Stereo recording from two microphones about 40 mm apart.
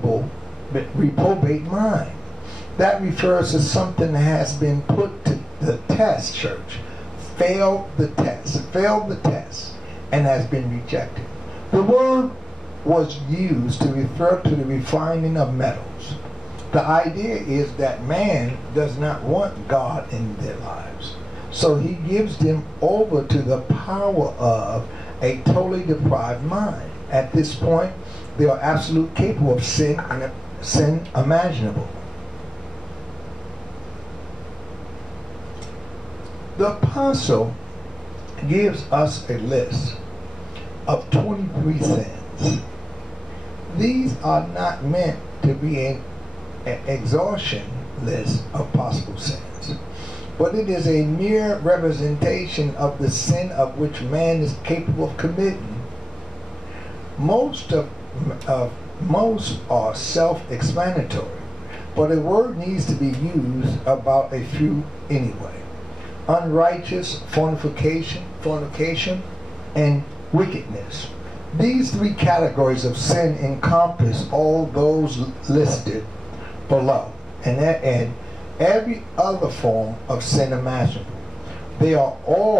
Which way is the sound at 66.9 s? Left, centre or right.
Centre.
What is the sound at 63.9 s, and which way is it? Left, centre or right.
Speech, centre.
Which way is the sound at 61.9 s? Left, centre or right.
Centre.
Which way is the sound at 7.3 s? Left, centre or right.
Centre.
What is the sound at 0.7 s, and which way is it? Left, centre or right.
Speech, centre.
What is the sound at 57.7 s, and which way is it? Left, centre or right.
Speech, centre.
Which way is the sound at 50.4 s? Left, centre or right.
Centre.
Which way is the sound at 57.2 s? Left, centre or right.
Centre.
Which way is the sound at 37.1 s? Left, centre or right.
Centre.